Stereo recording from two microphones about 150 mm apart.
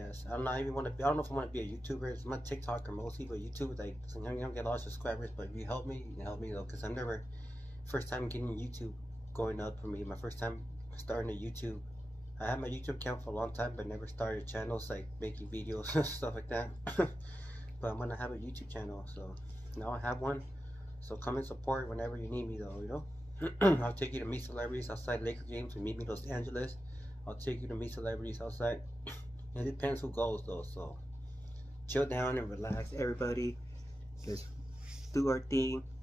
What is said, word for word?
Yes, I don't know. I even want to. Be, I don't know if I want to be a YouTuber. It's my TikToker mostly, but YouTube, like, you don't get a lot of subscribers. But if you help me, you can help me though, because I'm never first time getting YouTube going up for me. My first time starting a YouTube. I had my YouTube account for a long time, but never started channels like making videos and stuff like that. But I'm gonna have a YouTube channel, so now I have one. So come and support whenever you need me, though. You know, I'll take you to meet celebrities outside Laker games. We meet me in Los Angeles. I'll take you to meet celebrities outside. It depends who goes though, so chill down and relax, everybody. Just do our thing.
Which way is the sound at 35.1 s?
20° left (ahead or behind).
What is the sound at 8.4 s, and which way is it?
Speech, 10° left (ahead or behind).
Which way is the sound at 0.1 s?
15° left (ahead or behind).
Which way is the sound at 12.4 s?
15° left (ahead or behind).